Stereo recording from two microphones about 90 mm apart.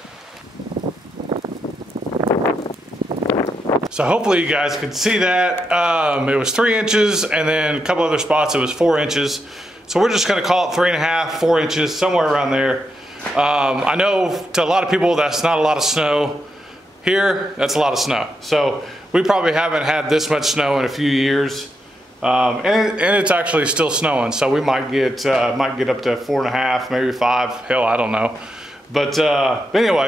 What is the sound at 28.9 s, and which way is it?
A man's voice, centre (ahead or behind).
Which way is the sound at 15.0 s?
5° right (ahead or behind).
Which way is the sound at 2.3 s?
25° left (ahead or behind).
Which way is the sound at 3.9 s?
10° right (ahead or behind).